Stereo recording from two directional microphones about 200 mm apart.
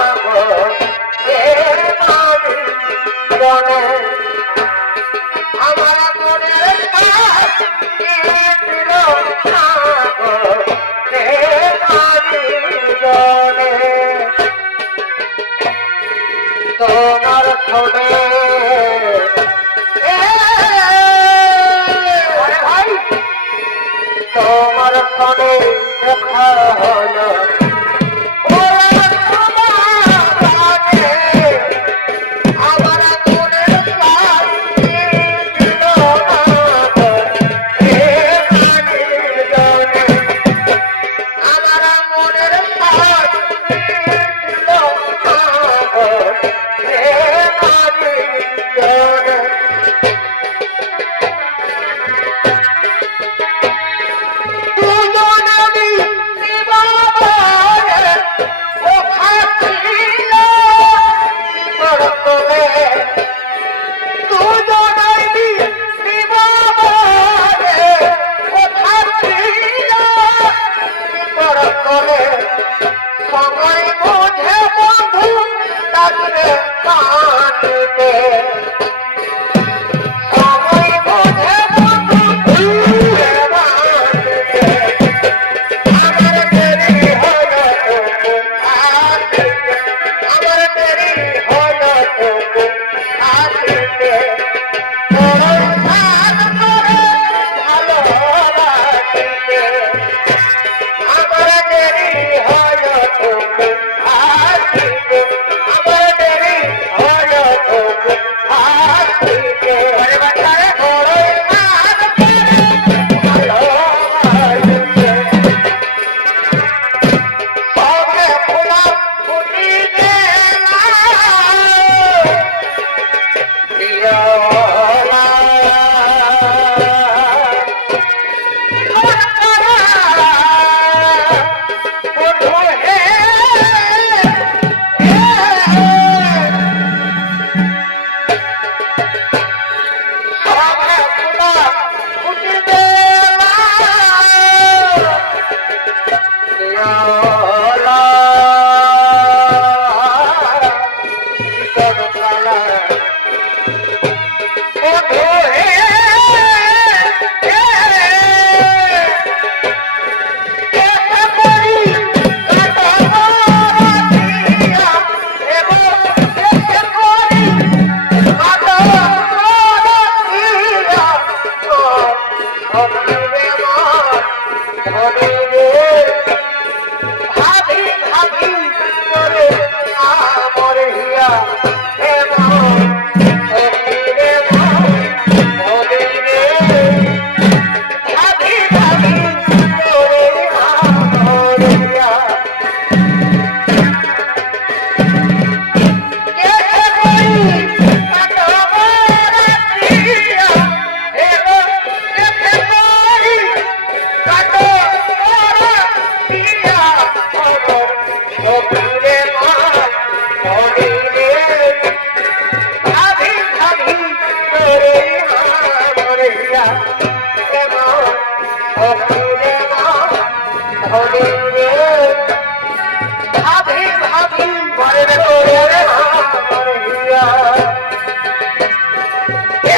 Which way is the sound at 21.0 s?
35° left (ahead or behind).